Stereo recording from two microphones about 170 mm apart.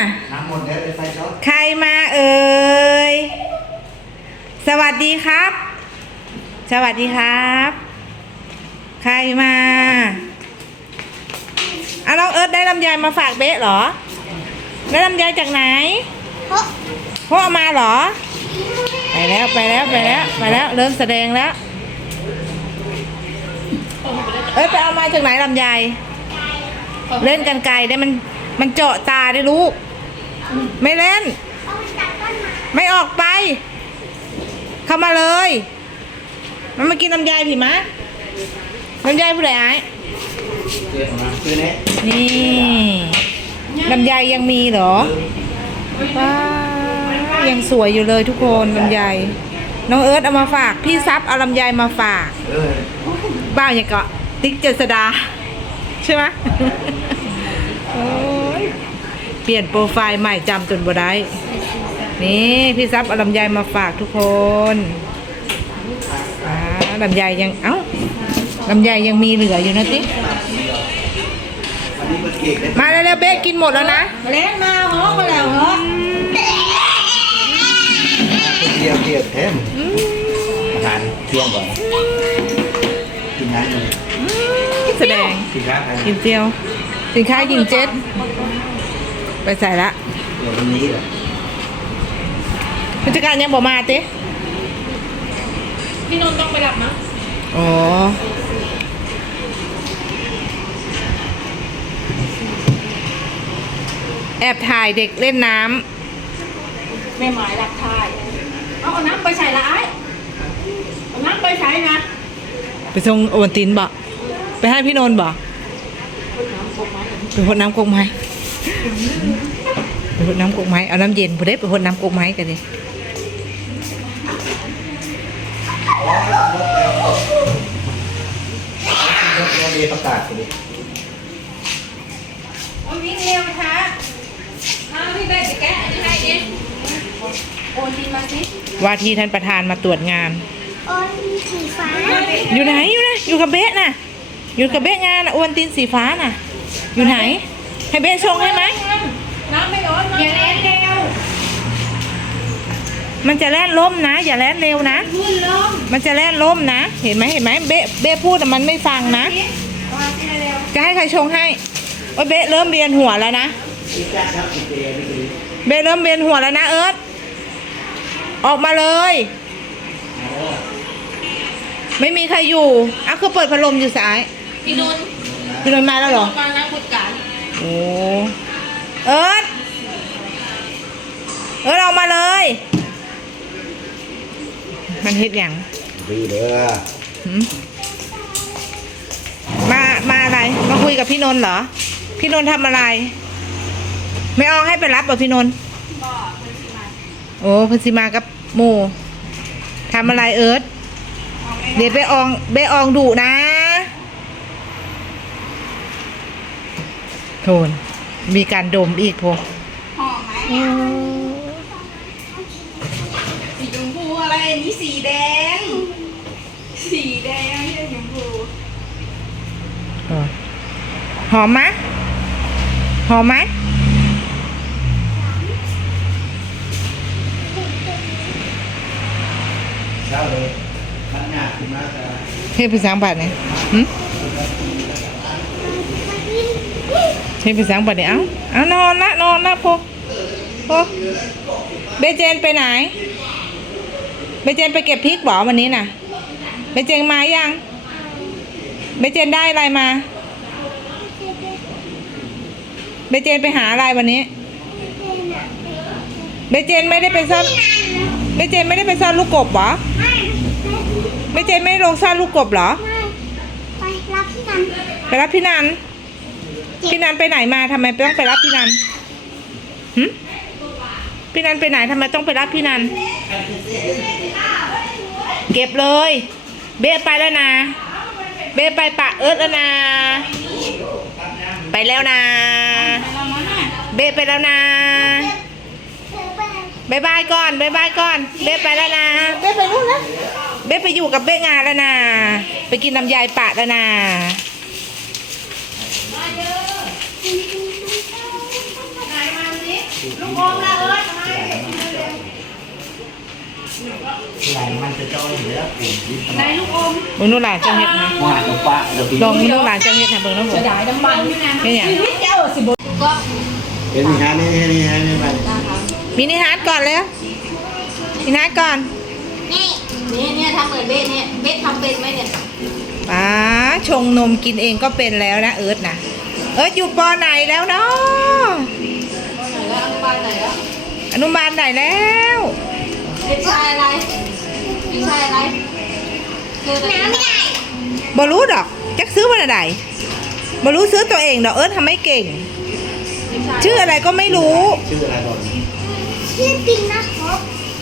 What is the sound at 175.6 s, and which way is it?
A woman's voice, 25° right (ahead or behind).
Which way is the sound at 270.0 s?
15° right (ahead or behind).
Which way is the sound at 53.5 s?
10° right (ahead or behind).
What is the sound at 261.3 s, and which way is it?
Speech, 10° right (ahead or behind).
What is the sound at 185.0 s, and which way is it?
A woman's voice, 15° right (ahead or behind).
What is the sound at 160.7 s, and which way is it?
Speech, 15° right (ahead or behind).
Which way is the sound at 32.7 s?
15° right (ahead or behind).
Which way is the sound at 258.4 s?
10° right (ahead or behind).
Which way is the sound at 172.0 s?
15° right (ahead or behind).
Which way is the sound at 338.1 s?
10° right (ahead or behind).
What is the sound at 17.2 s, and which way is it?
A woman's voice, 15° right (ahead or behind).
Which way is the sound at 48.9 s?
10° right (ahead or behind).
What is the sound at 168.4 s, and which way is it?
A woman's voice, 20° right (ahead or behind).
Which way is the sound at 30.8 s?
15° right (ahead or behind).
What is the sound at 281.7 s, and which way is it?
A woman's voice, 5° right (ahead or behind).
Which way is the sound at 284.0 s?
10° right (ahead or behind).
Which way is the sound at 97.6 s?
30° right (ahead or behind).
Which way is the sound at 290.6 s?
10° right (ahead or behind).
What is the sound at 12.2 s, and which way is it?
A woman's voice, 15° right (ahead or behind).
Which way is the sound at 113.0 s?
35° right (ahead or behind).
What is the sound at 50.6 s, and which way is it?
Speech, 5° left (ahead or behind).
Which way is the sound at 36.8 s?
30° right (ahead or behind).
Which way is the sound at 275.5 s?
10° right (ahead or behind).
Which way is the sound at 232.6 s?
5° right (ahead or behind).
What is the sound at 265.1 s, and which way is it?
Speech, 10° right (ahead or behind).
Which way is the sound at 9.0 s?
15° right (ahead or behind).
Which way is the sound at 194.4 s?
15° right (ahead or behind).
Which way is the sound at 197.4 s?
20° right (ahead or behind).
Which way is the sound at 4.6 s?
10° right (ahead or behind).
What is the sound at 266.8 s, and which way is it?
Speech, 10° right (ahead or behind).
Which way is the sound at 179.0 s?
15° right (ahead or behind).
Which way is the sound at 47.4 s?
10° right (ahead or behind).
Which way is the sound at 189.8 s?
15° right (ahead or behind).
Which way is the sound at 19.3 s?
Centre (ahead or behind).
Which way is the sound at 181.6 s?
15° right (ahead or behind).